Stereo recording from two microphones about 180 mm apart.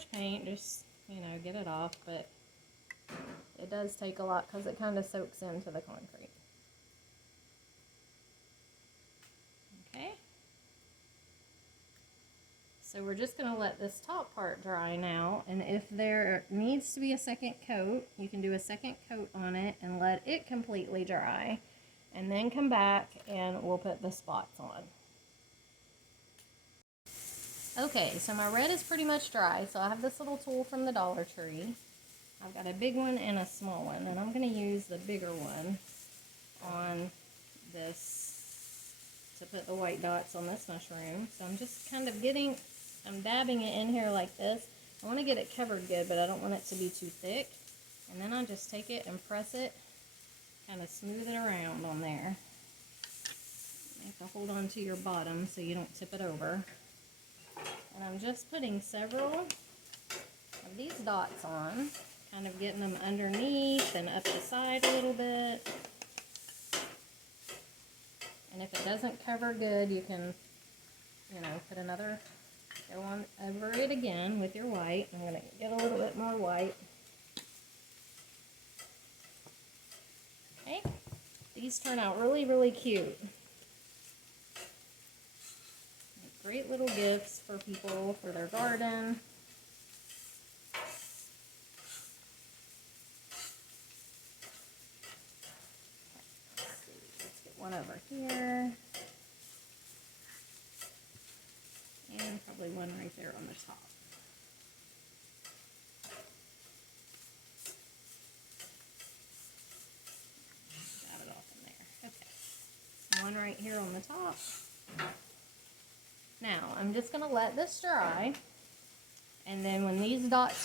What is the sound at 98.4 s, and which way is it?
Stir, 10° right (ahead or behind).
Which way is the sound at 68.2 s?
Centre (ahead or behind).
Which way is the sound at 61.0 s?
25° right (ahead or behind).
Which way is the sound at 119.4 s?
35° right (ahead or behind).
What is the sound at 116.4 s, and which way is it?
A woman's voice, 40° right (ahead or behind).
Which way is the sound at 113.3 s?
45° right (ahead or behind).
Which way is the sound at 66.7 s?
Centre (ahead or behind).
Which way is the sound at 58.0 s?
30° right (ahead or behind).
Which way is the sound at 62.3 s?
40° right (ahead or behind).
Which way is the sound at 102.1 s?
45° right (ahead or behind).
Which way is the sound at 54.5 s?
45° right (ahead or behind).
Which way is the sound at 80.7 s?
35° right (ahead or behind).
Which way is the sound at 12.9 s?
30° right (ahead or behind).